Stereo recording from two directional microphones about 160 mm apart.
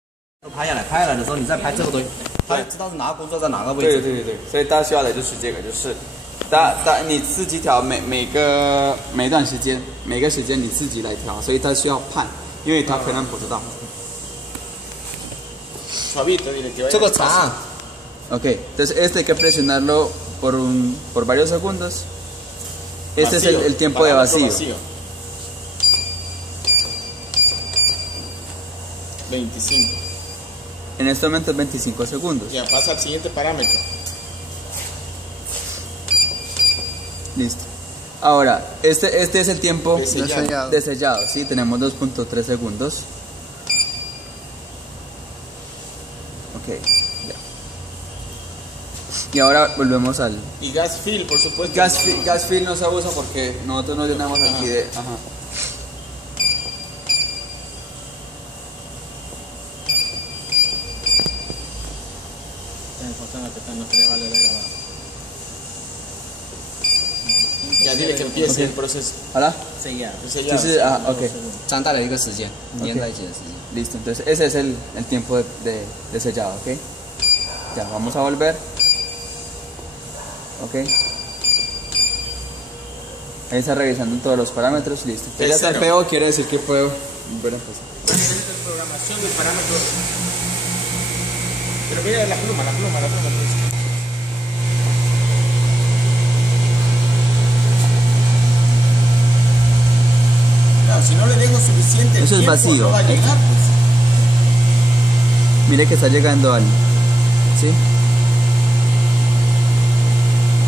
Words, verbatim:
拍下来，拍下来的时候你再拍这个东西，他知道是哪个工作在哪个位置。对对对，所以大家需要的就是这个，就是大大你自己调每每个每段时间每个时间你自己来调，所以他需要判，因为他可能不知道。这个长。Ok, entonces este hay que presionarlo por un por varios segundos. Este vacío, es el, el tiempo de vacío. vacío. veinticinco. En este momento es veinticinco segundos. Ya pasa al siguiente parámetro. Listo. Ahora, este, este es el tiempo de sellado. De sellado, sí, tenemos dos punto tres segundos. Ok, ya. Y ahora volvemos al... Y gas fill, por supuesto. Gas fill, gas fill no se usa porque nosotros no llenamos aquí de... Ajá. Ya dile que empiece el proceso. ¿Hola? Sellado. Entonces, ah, ok. Listo, entonces ese es el, el tiempo de, de, de sellado, ok. Ya, vamos a volver. Ok. Ahí está revisando todos los parámetros, listo. Ya está el P O, quiere decir que puedo volver a empezar. Programación de parámetros. Pero mira la pluma, la pluma, la pluma. Claro, si no le dejo suficiente eso tiempo, es vacío. No va a llegar, pues. Mire que está llegando al... ¿Sí?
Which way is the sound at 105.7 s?
25° right (ahead or behind).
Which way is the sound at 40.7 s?
20° right (ahead or behind).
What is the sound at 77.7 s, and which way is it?
Speech, 15° right (ahead or behind).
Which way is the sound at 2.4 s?
30° left (ahead or behind).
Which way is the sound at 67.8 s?
25° left (ahead or behind).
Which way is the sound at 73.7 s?
20° right (ahead or behind).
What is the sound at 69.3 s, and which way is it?
Speech, 15° right (ahead or behind).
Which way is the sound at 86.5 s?
35° right (ahead or behind).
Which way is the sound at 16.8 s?
35° left (ahead or behind).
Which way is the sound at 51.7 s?
15° right (ahead or behind).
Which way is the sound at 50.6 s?
20° left (ahead or behind).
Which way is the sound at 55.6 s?
15° right (ahead or behind).